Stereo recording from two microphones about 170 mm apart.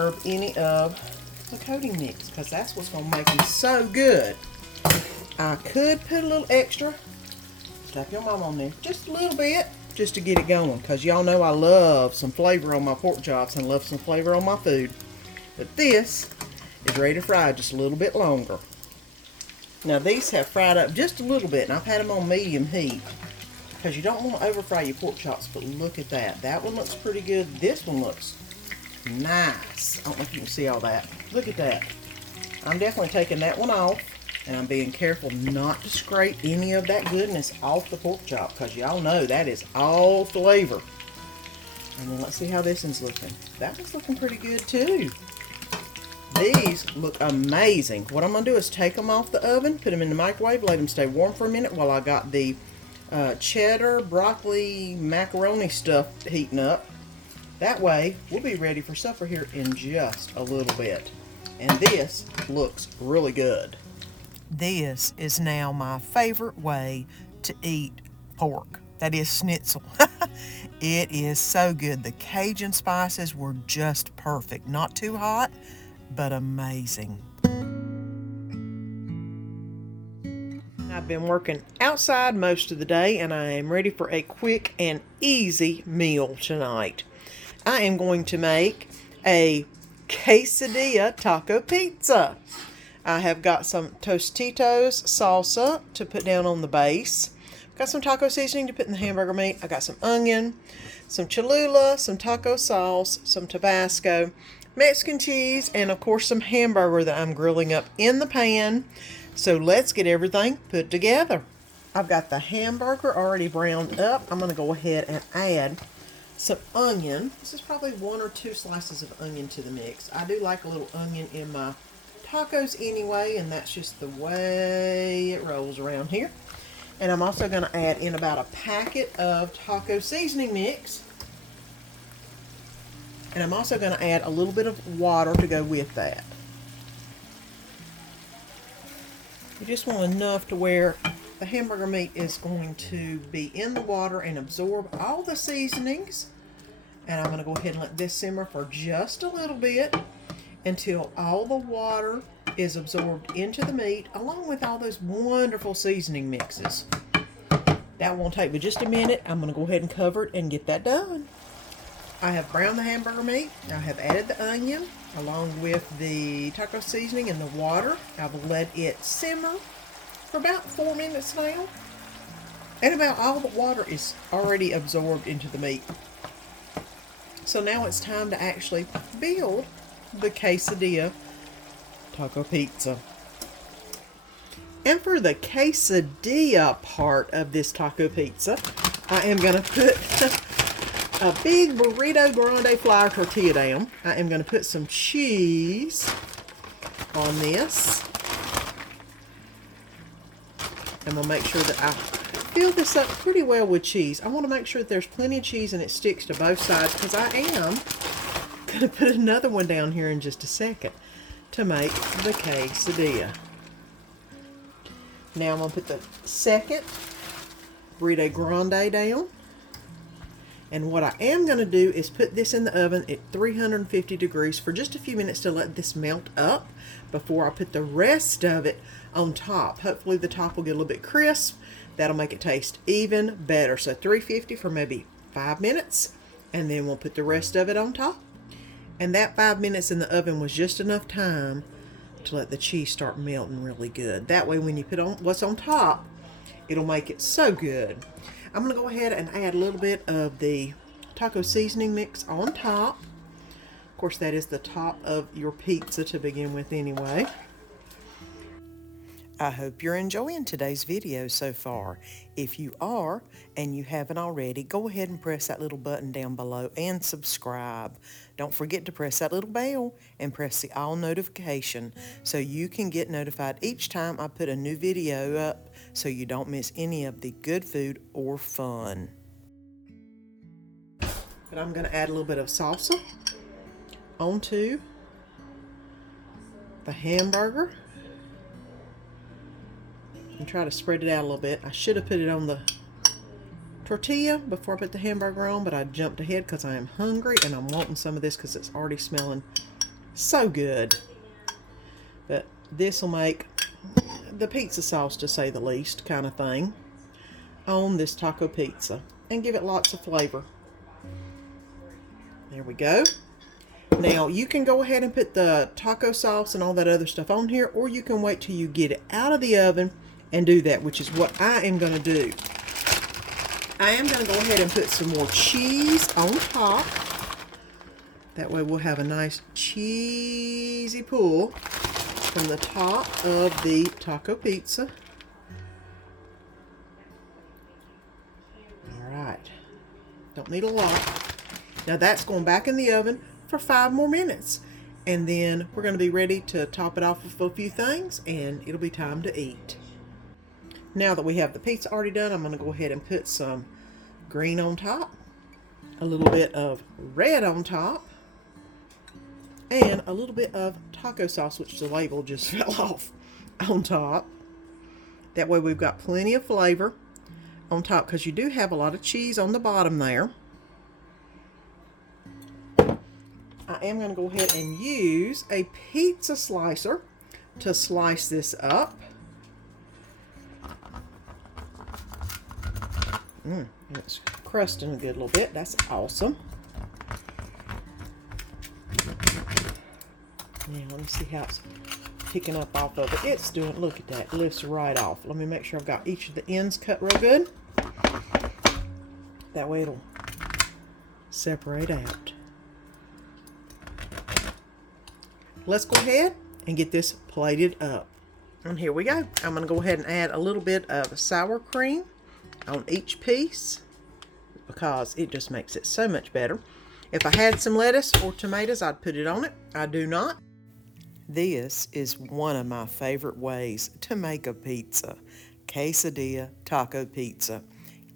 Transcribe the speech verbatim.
any of the coating mix because that's what's going to make them so good. I could put a little extra, slap your mom on there, just a little bit, just to get it going because y'all know I love some flavor on my pork chops and love some flavor on my food. But this is ready to fry just a little bit longer. Now these have fried up just a little bit and I've had them on medium heat because you don't want to over fry your pork chops, but look at that. That one looks pretty good. This one looks nice. I don't know if you can see all that. Look at that. I'm definitely taking that one off and I'm being careful not to scrape any of that goodness off the pork chop because y'all know that is all flavor. And then let's see how this one's looking. That one's looking pretty good too. These look amazing. What I'm going to do is take them off the oven, put them in the microwave, let them stay warm for a minute while I got the uh, cheddar, broccoli, macaroni stuff heating up. That way, we'll be ready for supper here in just a little bit. And this looks really good. This is now my favorite way to eat pork. That is schnitzel. It is so good. The Cajun spices were just perfect. Not too hot, but amazing. I've been working outside most of the day and I am ready for a quick and easy meal tonight. I am going to make a quesadilla taco pizza. I have got some Tostitos salsa to put down on the base. Got some taco seasoning to put in the hamburger meat. I got some onion, some Cholula, some taco sauce, some Tabasco, Mexican cheese, and of course some hamburger that I'm grilling up in the pan. So let's get everything put together. I've got the hamburger already browned up. I'm going to go ahead and add some onion. This is probably one or two slices of onion to the mix. I do like a little onion in my tacos anyway, and that's just the way it rolls around here. And I'm also going to add in about a packet of taco seasoning mix. And I'm also going to add a little bit of water to go with that. You just want enough to where the hamburger meat is going to be in the water and absorb all the seasonings. And I'm going to go ahead and let this simmer for just a little bit until all the water is absorbed into the meat along with all those wonderful seasoning mixes. That won't take but just a minute. I'm going to go ahead and cover it and get that done. I have browned the hamburger meat. I have added the onion along with the taco seasoning and the water. I've let it simmer for about four minutes now. And about all the water is already absorbed into the meat. So now it's time to actually build the quesadilla taco pizza. And for the quesadilla part of this taco pizza, I am going to put a big burrito grande flour tortilla down. I am going to put some cheese on this. I'm going to make sure that I fill this up pretty well with cheese. I want to make sure that there's plenty of cheese and it sticks to both sides because I am going to put another one down here in just a second to make the quesadilla. Now I'm going to put the second Burrito Grande down. And what I am going to do is put this in the oven at three hundred fifty degrees for just a few minutes to let this melt up before I put the rest of it on top. Hopefully the top will get a little bit crisp. That'll make it taste even better. So three fifty for maybe five minutes, and then we'll put the rest of it on top. And that five minutes in the oven was just enough time to let the cheese start melting really good. That way when you put on what's on top, it'll make it so good. I'm going to go ahead and add a little bit of the taco seasoning mix on top. Of course, that is the top of your pizza to begin with anyway. I hope you're enjoying today's video so far. If you are, and you haven't already, go ahead and press that little button down below and subscribe. Don't forget to press that little bell and press the all notification so you can get notified each time I put a new video up so you don't miss any of the good food or fun. But I'm going to add a little bit of salsa onto the hamburger. And try to spread it out a little bit. I should have put it on the tortilla before I put the hamburger on, but I jumped ahead because I am hungry and I'm wanting some of this because it's already smelling so good. But this will make the pizza sauce, to say the least, kind of thing on this taco pizza and give it lots of flavor. There we go. Now, you can go ahead and put the taco sauce and all that other stuff on here, or you can wait till you get it out of the oven and do that, which is what I am going to do. I am going to go ahead and put some more cheese on top. That way we'll have a nice cheesy pull from the top of the taco pizza. All right. Don't need a lot. Now that's going back in the oven for five more minutes. And then we're going to be ready to top it off with a few things, and it'll be time to eat. Now that we have the pizza already done, I'm going to go ahead and put some green on top, a little bit of red on top, and a little bit of taco sauce, which the label just fell off, on top. That way we've got plenty of flavor on top, because you do have a lot of cheese on the bottom there. I am going to go ahead and use a pizza slicer to slice this up. Mm, it's crusting a good little bit. That's awesome. Now, let me see how it's picking up off of it. It's doing, look at that, it lifts right off. Let me make sure I've got each of the ends cut real good. That way it'll separate out. Let's go ahead and get this plated up. And here we go. I'm going to go ahead and add a little bit of sour cream on each piece because it just makes it so much better. If I had some lettuce or tomatoes, I'd put it on it. I do not. This is one of my favorite ways to make a pizza. Quesadilla taco pizza.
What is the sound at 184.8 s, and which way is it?
Speech, 45° right (ahead or behind).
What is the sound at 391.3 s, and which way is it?
Speech, 40° right (ahead or behind).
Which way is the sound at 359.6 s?
40° right (ahead or behind).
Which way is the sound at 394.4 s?
35° right (ahead or behind).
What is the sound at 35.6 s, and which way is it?
Speech, 50° left (ahead or behind).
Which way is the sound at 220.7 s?
40° right (ahead or behind).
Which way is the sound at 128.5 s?
55° left (ahead or behind).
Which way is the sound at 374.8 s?
45° right (ahead or behind).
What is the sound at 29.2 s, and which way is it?
Speech, 60° left (ahead or behind).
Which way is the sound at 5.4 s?
40° left (ahead or behind).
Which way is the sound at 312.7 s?
45° right (ahead or behind).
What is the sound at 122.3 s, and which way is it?
Speech, 55° left (ahead or behind).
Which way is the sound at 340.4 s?
45° right (ahead or behind).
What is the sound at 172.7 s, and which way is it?
Speech, 55° left (ahead or behind).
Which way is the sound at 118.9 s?
50° left (ahead or behind).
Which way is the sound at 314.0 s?
40° right (ahead or behind).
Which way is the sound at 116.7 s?
55° left (ahead or behind).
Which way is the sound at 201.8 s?
50° right (ahead or behind).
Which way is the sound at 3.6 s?
65° left (ahead or behind).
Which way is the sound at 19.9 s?
40° left (ahead or behind).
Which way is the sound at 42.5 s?
45° left (ahead or behind).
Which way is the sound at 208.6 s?
45° right (ahead or behind).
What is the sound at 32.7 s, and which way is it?
Speech, 55° left (ahead or behind).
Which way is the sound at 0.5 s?
55° left (ahead or behind).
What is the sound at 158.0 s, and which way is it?
Speech, 55° left (ahead or behind).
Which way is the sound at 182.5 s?
55° left (ahead or behind).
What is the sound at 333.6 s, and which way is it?
A woman's voice, 45° right (ahead or behind).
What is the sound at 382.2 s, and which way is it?
Scissors, 25° left (ahead or behind).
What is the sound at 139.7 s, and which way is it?
Speech, 35° left (ahead or behind).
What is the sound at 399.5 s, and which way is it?
Speech, 30° right (ahead or behind).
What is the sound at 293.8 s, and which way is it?
Speech, 45° right (ahead or behind).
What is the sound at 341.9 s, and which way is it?
A woman's voice, 45° right (ahead or behind).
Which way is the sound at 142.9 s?
55° left (ahead or behind).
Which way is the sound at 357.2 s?
45° right (ahead or behind).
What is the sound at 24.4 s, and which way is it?
Speech, 55° left (ahead or behind).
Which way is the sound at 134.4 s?
20° left (ahead or behind).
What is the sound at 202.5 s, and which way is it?
Speech, 40° right (ahead or behind).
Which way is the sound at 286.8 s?
45° right (ahead or behind).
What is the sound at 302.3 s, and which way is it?
Speech, 40° right (ahead or behind).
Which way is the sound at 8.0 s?
40° left (ahead or behind).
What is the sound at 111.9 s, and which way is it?
Speech, 15° left (ahead or behind).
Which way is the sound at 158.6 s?
35° left (ahead or behind).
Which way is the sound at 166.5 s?
50° left (ahead or behind).